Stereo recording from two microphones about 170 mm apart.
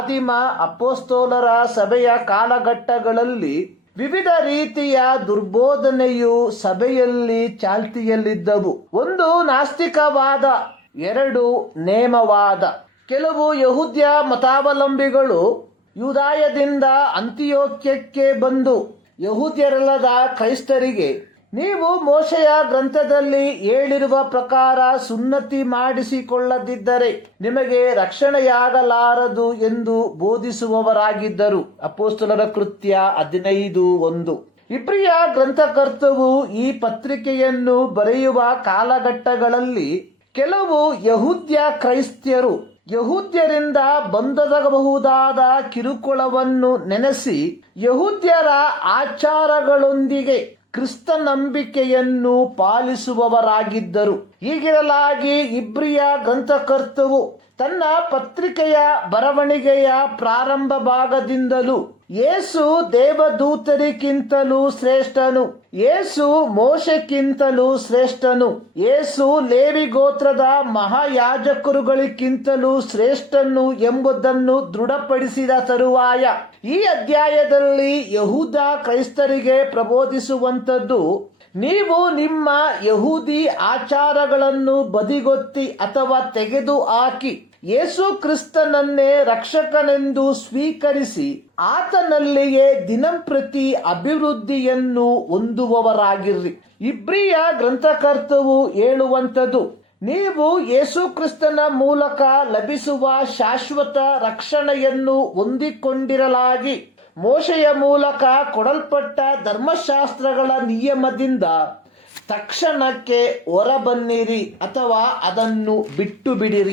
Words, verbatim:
ಅಂತಿಮ ಅಪೊಸ್ತಲರ ಸಭೆಯ ಕಾಲಘಟ್ಟಗಳಲ್ಲಿ ವಿವಿಧ ರೀತಿಯ ದುರ್ಬೋಧನೆಯು ಸಭೆಯಲ್ಲಿ ಚಾಲ್ತಿಯಲ್ಲಿದ್ದವು. ಒಂದು ನಾಸ್ತಿಕವಾದ, ಎರಡು ನೇಮವಾದ. ಕೆಲವು ಯಹೂದ್ಯ ಮತಾವಲಂಬಿಗಳು ಯೂದಾಯದಿಂದ ಅಂತಿಯೋಕ್ಯಕ್ಕೆ ಬಂದು ಯಹೂದ್ಯರಲ್ಲದ ಕ್ರೈಸ್ತರಿಗೆ, ನೀವು ಮೋಶೆಯ ಗ್ರಂಥದಲ್ಲಿ ಹೇಳಿರುವ ಪ್ರಕಾರ ಸುನ್ನತಿ ಮಾಡಿಸಿಕೊಳ್ಳದಿದ್ದರೆ ನಿಮಗೆ ರಕ್ಷಣೆಯಾಗಲಾರದು ಎಂದು ಬೋಧಿಸುವವರಾಗಿದ್ದರು. ಅಪೊಸ್ತಲರ ಕೃತ್ಯ ಹದಿನೈದು ಒಂದು. ಇಬ್ರಿಯ ಗ್ರಂಥಕರ್ತವು ಈ ಪತ್ರಿಕೆಯನ್ನು ಬರೆಯುವ ಕಾಲಘಟ್ಟಗಳಲ್ಲಿ ಕೆಲವು ಯಹೂದ್ಯ ಕ್ರೈಸ್ತರು ಯಹೂದ್ಯರಿಂದ ಬಂದಬಹುದಾದ ಕಿರುಕುಳವನ್ನು ನೆನೆಸಿ ಯಹೂದ್ಯರ ಆಚಾರಗಳೊಂದಿಗೆ ಕ್ರಿಸ್ತ ನಂಬಿಕೆಯನ್ನು ಪಾಲಿಸುವವರಾಗಿದ್ದರು. ಹೀಗಿರಲಾಗಿ ಇಬ್ರಿಯ ಗ್ರಂಥಕರ್ತವು ತನ್ನ ಪತ್ರಿಕೆಯ ಬರವಣಿಗೆಯ ಪ್ರಾರಂಭ ಭಾಗದಿಂದಲೂ ಯೇಸು ದೇವದೂತರಿಗಿಂತಲೂ ಶ್ರೇಷ್ಠನು, ಯೇಸು ಮೋಶೆಗಿಂತಲೂ ಶ್ರೇಷ್ಠನು, ಯೇಸು ಲೇವಿ ಗೋತ್ರದ ಮಹಾಯಾಜಕರುಗಳಿಗಿಂತಲೂ ಶ್ರೇಷ್ಠನು ಎಂಬುದನ್ನು ದೃಢಪಡಿಸಿದ ತರುವಾಯ ಈ ಅಧ್ಯಾಯದಲ್ಲಿ ಯಹೂದ ಕ್ರೈಸ್ತರಿಗೆ ಪ್ರಬೋಧಿಸುವಂಥದ್ದು, ನೀವು ನಿಮ್ಮ ಯಹೂದಿ ಆಚಾರಗಳನ್ನು ಬದಿಗೊತ್ತಿ ಅಥವಾ ತೆಗೆದು ಹಾಕಿ ಯೇಸು ಕ್ರಿಸ್ತನನ್ನೇ ರಕ್ಷಕನೆಂದು ಸ್ವೀಕರಿಸಿ ಆತನಲ್ಲಿಯೇ ದಿನಂಪ್ರತಿ ಅಭಿವೃದ್ಧಿಯನ್ನು ಹೊಂದುವವರಾಗಿರ್ರಿ. ಇಬ್ರಿಯ ಗ್ರಂಥಕರ್ತವು ಹೇಳುವಂಥದ್ದು, ನೀವು ಯೇಸು ಕ್ರಿಸ್ತನ ಮೂಲಕ ಲಭಿಸುವ ಶಾಶ್ವತ ರಕ್ಷಣೆಯನ್ನು ಹೊಂದಿಕೊಂಡಿರಲಾಗಿ ಮೋಶೆಯ ಮೂಲಕ ಕೊಡಲ್ಪಟ್ಟ ಧರ್ಮಶಾಸ್ತ್ರಗಳ ನಿಯಮದಿಂದ ತಕ್ಷಣಕ್ಕೆ ಹೊರಬನ್ನಿರಿ ಅಥವಾ ಅದನ್ನು ಬಿಟ್ಟು ಬಿಡಿರಿ.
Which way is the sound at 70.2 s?
30° left (ahead or behind).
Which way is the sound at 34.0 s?
30° left (ahead or behind).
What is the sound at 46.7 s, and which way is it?
Speech, 25° left (ahead or behind).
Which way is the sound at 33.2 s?
65° left (ahead or behind).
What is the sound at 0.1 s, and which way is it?
A man's voice, 25° left (ahead or behind).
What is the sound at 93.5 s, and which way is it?
Speech, 30° left (ahead or behind).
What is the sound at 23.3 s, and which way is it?
Speech, 30° left (ahead or behind).